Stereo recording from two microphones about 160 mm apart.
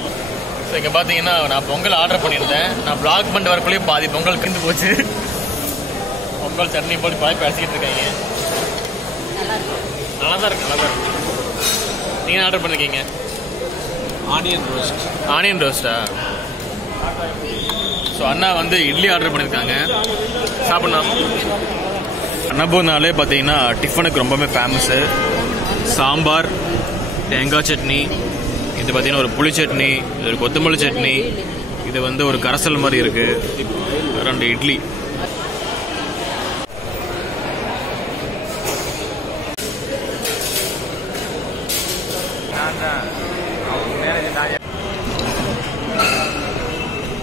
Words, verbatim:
So இங்கே பார்த்தீங்கன்னா நான் பொங்கல் ஆர்டர் பண்ணியிருந்தேன். நான் பிளாக் பண்ணிட்டு வரக்குள்ளேயே பாதி பொங்கல் கிந்து போச்சு. பொங்கல் சட்னி போட்டு பாதி பேசிக்கிட்டு இருக்காங்க. நல்லா தான் இருக்கு, நல்லா தான் இருக்கு. நீங்கள் ஆர்டர் பண்ணிருக்கீங்க ஆனியன் ரோஸ்ட். ஆனியன் ரோஸ்டா? ஸோ அண்ணா வந்து இட்லி ஆர்டர் பண்ணியிருக்காங்க. சாப்பிட்லாம். அன்னபூர்னாலே பார்த்தீங்கன்னா டிஃபனுக்கு ரொம்பவே ஃபேமஸ்ஸு. சாம்பார், தேங்காய் சட்னி, இது பார்த்தீங்கன்னா ஒரு புளி சட்னி, இது ஒரு கொத்தமல்லி சட்னி, இது வந்து ஒரு கரசல் மாதிரி இருக்குது, ரெண்டு இட்லி.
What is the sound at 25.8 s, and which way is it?
A man's voice, centre (ahead or behind).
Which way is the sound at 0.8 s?
Centre (ahead or behind).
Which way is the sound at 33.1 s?
15° right (ahead or behind).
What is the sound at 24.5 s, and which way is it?
Speech, 20° right (ahead or behind).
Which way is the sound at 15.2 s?
Centre (ahead or behind).